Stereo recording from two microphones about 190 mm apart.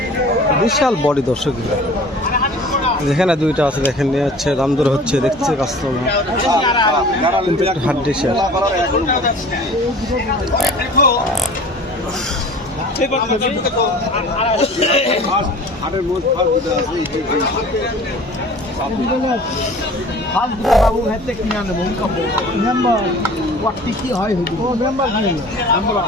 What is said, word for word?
বিশাল body দর্শক, যেখানে দুইটা আছে দেখেন নিয়ে হচ্ছে দাম দর হচ্ছে, দেখছে কাস্টমার কিন্তু একটু হাড্ডি শেয়ার। কি হয়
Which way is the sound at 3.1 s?
5° right (ahead or behind).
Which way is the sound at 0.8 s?
5° left (ahead or behind).